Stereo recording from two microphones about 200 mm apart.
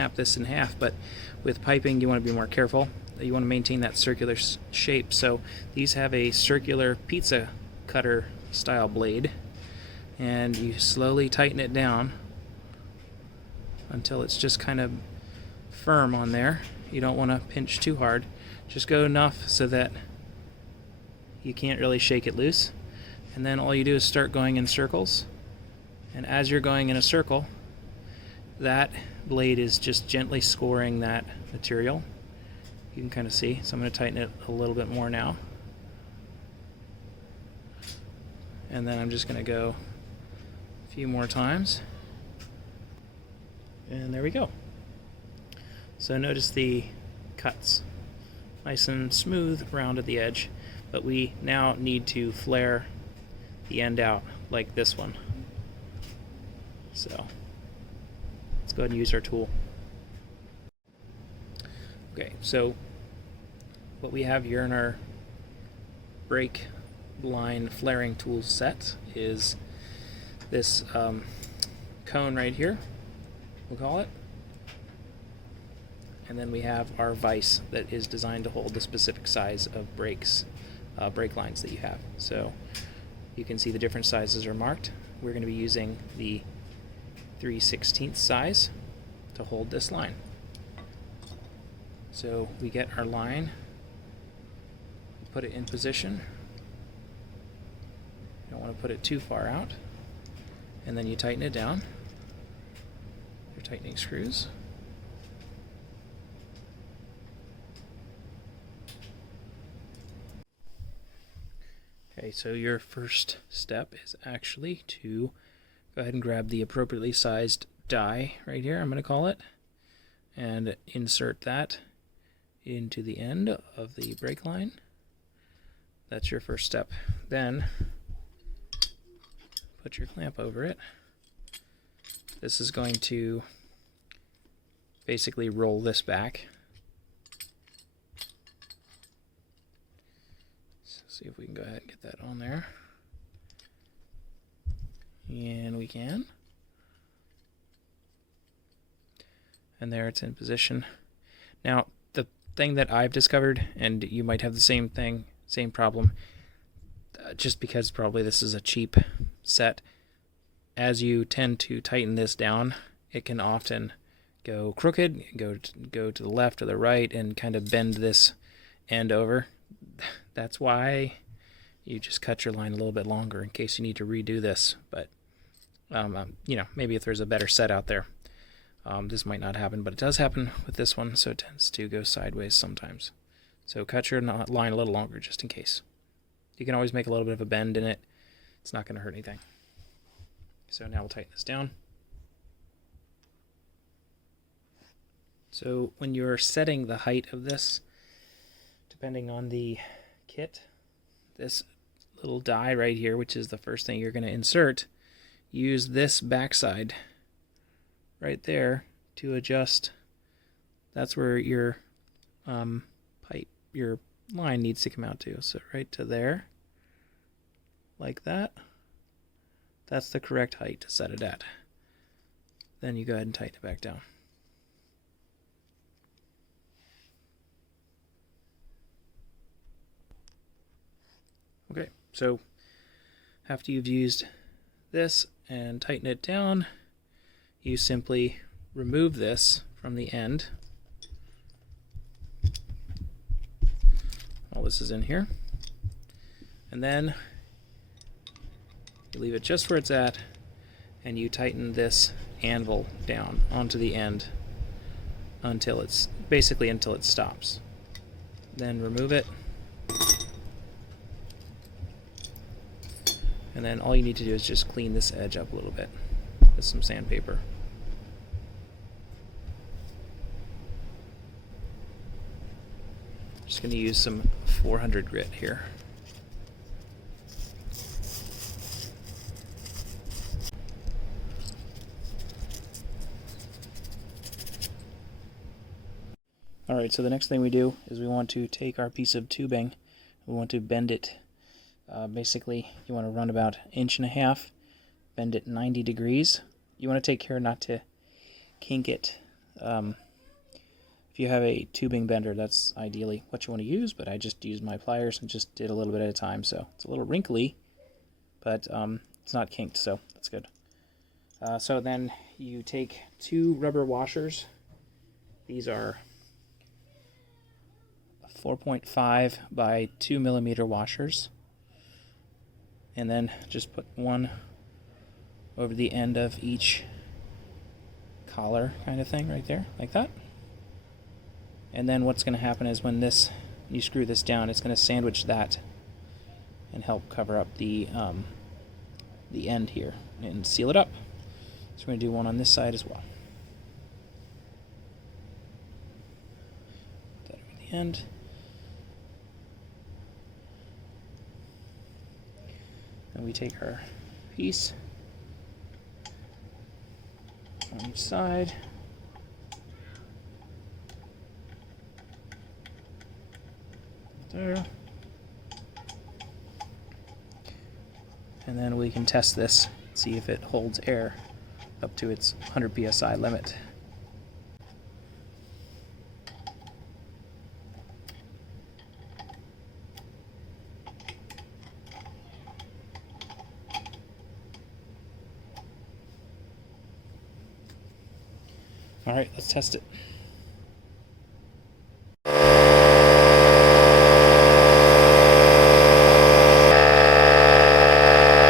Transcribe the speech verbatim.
snap this in half, but with piping you want to be more careful. You want to maintain that circular shape. So these have a circular pizza cutter style blade, and you slowly tighten it down until it's just kind of firm on there. You don't want to pinch too hard. Just go enough so that you can't really shake it loose. And then all you do is start going in circles. And as you're going in a circle, that blade is just gently scoring that material. You can kind of see. So I'm going to tighten it a little bit more now. And then I'm just going to go a few more times. And there we go. So notice the cuts. Nice and smooth, round at the edge. But we now need to flare the end out like this one. So let's go ahead and use our tool. Okay, so what we have here in our brake line flaring tool set is this um, cone right here, we'll call it. And then we have our vise that is designed to hold the specific size of brakes, uh, brake lines that you have. So you can see the different sizes are marked. We're going to be using the three sixteenths size to hold this line. So we get our line, put it in position. You don't want to put it too far out. And then you tighten it down. Your tightening screws. Okay, so your first step is actually to go ahead and grab the appropriately sized die right here, I'm going to call it, and insert that into the end of the brake line. That's your first step. Then put your clamp over it. This is going to basically roll this back. So see if we can go ahead and get that on there. And we can. And there it's in position. Now, the thing that I've discovered, and you might have the same thing, same problem, uh, just because probably this is a cheap set, as you tend to tighten this down, it can often go crooked, go to, go to the left or the right, and kind of bend this end over. That's why you just cut your line a little bit longer in case you need to redo this. But um, um, you know, maybe if there's a better set out there, um, this might not happen, but it does happen with this one, so it tends to go sideways sometimes. So cut your line a little longer just in case. You can always make a little bit of a bend in it. It's not going to hurt anything. So now we'll tighten this down. So when you're setting the height of this, depending on the kit, this little die right here, which is the first thing you're going to insert, use this backside right there to adjust. That's where your um, pipe, your line needs to come out to. So right to there, like that. That's the correct height to set it at. Then you go ahead and tighten it back down. Okay, so after you've used this and tighten it down, you simply remove this from the end while this is in here, and then you leave it just where it's at, and you tighten this anvil down onto the end until it's basically until it stops. Then remove it, and then all you need to do is just clean this edge up a little bit with some sandpaper. Just going to use some four hundred grit here. Alright, so the next thing we do is we want to take our piece of tubing, we want to bend it. Uh, basically, you want to run about an inch and a half, bend it ninety degrees. You want to take care not to kink it. Um, if you have a tubing bender, that's ideally what you want to use, but I just used my pliers and just did a little bit at a time, so it's a little wrinkly, but um, it's not kinked, so that's good. Uh, so then you take two rubber washers. These are four point five by two millimeter washers, and then just put one over the end of each collar kind of thing right there, like that. And then what's going to happen is when this, when you screw this down, it's going to sandwich that and help cover up the um, the end here and seal it up. So we're going to do one on this side as well. Put that over the end. And we take our piece on each side. There. And then we can test this, see if it holds air up to its one hundred P S I limit. All right, let's test it.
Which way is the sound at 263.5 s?
50° left (ahead or behind).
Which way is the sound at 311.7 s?
30° left (ahead or behind).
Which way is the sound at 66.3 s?
60° left (ahead or behind).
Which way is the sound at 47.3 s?
45° left (ahead or behind).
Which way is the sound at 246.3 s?
60° left (ahead or behind).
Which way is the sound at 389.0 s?
40° left (ahead or behind).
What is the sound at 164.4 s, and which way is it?
Speech, 55° left (ahead or behind).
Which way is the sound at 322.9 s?
45° left (ahead or behind).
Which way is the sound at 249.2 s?
55° left (ahead or behind).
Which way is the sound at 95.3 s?
60° left (ahead or behind).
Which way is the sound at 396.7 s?
10° left (ahead or behind).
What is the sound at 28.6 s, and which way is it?
Speech, 55° left (ahead or behind).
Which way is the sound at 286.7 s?
35° left (ahead or behind).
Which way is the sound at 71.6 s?
60° left (ahead or behind).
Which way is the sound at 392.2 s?
15° left (ahead or behind).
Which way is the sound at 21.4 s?
50° left (ahead or behind).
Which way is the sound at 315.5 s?
45° left (ahead or behind).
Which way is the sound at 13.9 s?
60° left (ahead or behind).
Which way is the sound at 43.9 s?
40° left (ahead or behind).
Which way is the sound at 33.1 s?
50° left (ahead or behind).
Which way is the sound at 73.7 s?
60° left (ahead or behind).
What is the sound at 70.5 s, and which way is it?
Speech, 60° left (ahead or behind).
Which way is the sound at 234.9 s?
50° left (ahead or behind).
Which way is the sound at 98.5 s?
65° left (ahead or behind).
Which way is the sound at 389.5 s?
30° left (ahead or behind).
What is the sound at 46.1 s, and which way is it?
Speech, 45° left (ahead or behind).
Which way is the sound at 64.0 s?
60° left (ahead or behind).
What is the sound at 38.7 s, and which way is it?
Speech, 60° left (ahead or behind).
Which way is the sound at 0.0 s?
55° left (ahead or behind).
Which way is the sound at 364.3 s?
65° left (ahead or behind).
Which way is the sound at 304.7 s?
30° left (ahead or behind).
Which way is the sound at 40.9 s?
65° left (ahead or behind).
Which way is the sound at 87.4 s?
55° left (ahead or behind).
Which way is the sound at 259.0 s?
50° left (ahead or behind).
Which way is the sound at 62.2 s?
55° left (ahead or behind).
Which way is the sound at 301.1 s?
30° left (ahead or behind).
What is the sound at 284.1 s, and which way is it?
Crow, 30° left (ahead or behind).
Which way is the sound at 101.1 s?
60° left (ahead or behind).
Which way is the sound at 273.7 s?
50° left (ahead or behind).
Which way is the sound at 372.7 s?
50° left (ahead or behind).